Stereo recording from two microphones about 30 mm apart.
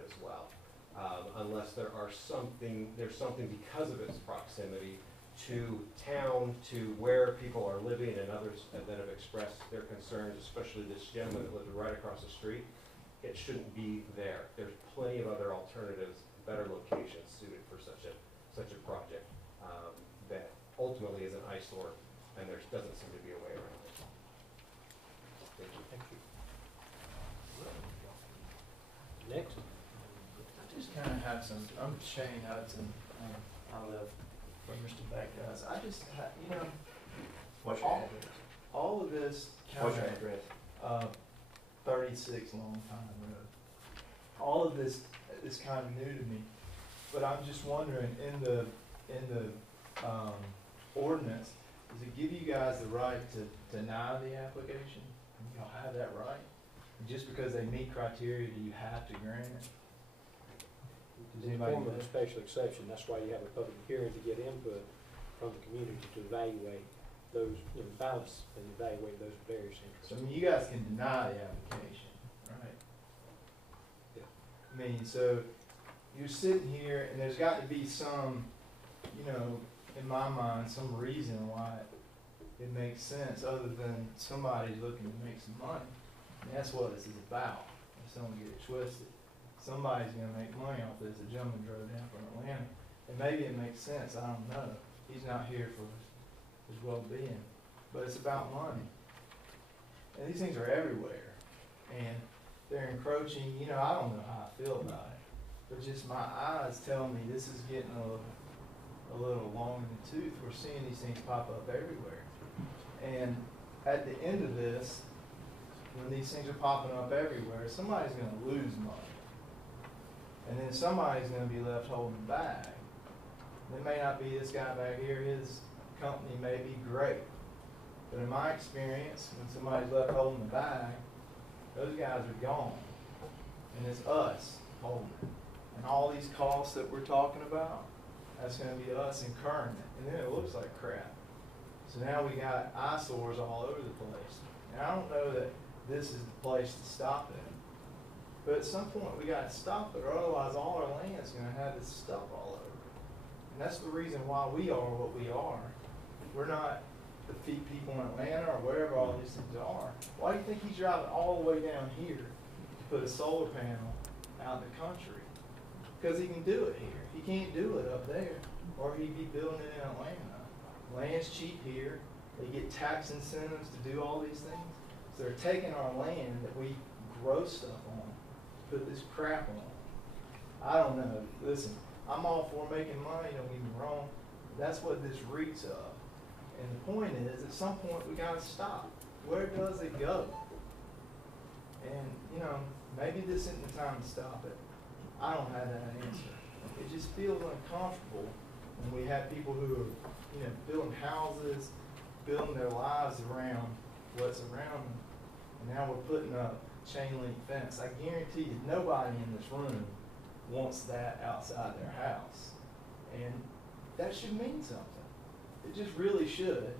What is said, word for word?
as well, um, unless there are something, there's something because of its proximity to town, to where people are living, and others that have expressed their concerns, especially this gentleman that lived right across the street. It shouldn't be there. There's plenty of other alternatives, better locations suited for such a such a project um, that ultimately is an eyesore, and there doesn't seem to be a way around it. Thank you. Thank you. Next. I just kind of had some, I'm Shane Hudson. Um, I live where Mister Beck does. I just, had, you know, what's your all, address? All of this kind what's your of, address? Uh, thirty-six Long Pine Road. All of this is kind of new to me, but I'm just wondering, in the in the um, ordinance, does it give you guys the right to deny the application? You don't have that right. Just because they meet criteria, do you have to grant it? Does anybody form of a special exception? That's why you have a public hearing, to get input from the community to evaluate those, you know, balance and evaluate those various interests. So I mean, you guys can deny the application, right? Yeah. I mean, so you're sitting here, and there's got to be some, you know, in my mind, some reason why it makes sense, other than somebody's looking to make some money. And that's what this is about. If someone get it twisted, somebody's going to make money off this. A gentleman drove down from Atlanta, and maybe it makes sense. I don't know. He's not here for his well-being, but it's about money. And these things are everywhere, and they're encroaching. You know, I don't know how I feel about it, but just my eyes tell me this is getting a little, a little long in the tooth. We're seeing these things pop up everywhere, and at the end of this, when these things are popping up everywhere, somebody's going to lose money. And then somebody's going to be left holding the bag. It may not be this guy back here. His company may be great. But in my experience, when somebody's left holding the bag, those guys are gone. And it's us holding it. And all these costs that we're talking about, that's going to be us incurring it. And then it looks like crap. So now we got eyesores all over the place. And I don't know that this is the place to stop it. But at some point we got to stop it, or otherwise all our land's going to have this stuff all over it. And that's the reason why we are what we are. We're not the feet people in Atlanta or wherever all these things are. Why do you think he's driving all the way down here to put a solar panel out in the country? Because he can do it here. He can't do it up there, or he'd be building it in Atlanta. Land's cheap here. They get tax incentives to do all these things. So they're taking our land that we grow stuff on, put this crap on. I don't know. Listen, I'm all for making money, don't get me wrong. That's what this reeks of. And the point is, at some point we gotta stop. Where does it go? And, you know, maybe this isn't the time to stop it. I don't have that answer. It just feels uncomfortable when we have people who are, you know, building houses, building their lives around what's around them. And now we're putting up chain link fence. I guarantee you nobody in this room wants that outside their house. And that should mean something. It just really should.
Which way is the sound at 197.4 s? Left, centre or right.
Centre.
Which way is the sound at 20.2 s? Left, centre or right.
Centre.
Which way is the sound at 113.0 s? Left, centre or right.
Centre.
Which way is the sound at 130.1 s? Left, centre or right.
Centre.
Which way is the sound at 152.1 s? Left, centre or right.
Centre.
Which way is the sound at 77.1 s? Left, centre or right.
Centre.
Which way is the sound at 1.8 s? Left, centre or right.
Centre.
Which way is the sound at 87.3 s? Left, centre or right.
Centre.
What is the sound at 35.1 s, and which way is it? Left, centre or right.
Speech, centre.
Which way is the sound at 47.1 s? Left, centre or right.
Centre.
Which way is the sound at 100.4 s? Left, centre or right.
Centre.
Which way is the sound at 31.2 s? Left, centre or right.
Right.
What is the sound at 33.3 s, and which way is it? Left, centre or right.
Speech, centre.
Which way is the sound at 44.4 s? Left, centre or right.
Centre.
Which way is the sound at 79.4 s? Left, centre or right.
Centre.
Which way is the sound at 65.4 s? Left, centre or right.
Centre.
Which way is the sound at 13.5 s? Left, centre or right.
Centre.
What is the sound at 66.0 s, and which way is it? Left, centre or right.
Speech, centre.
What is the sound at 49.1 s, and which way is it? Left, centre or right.
Speech, right.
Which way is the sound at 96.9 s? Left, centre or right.
Centre.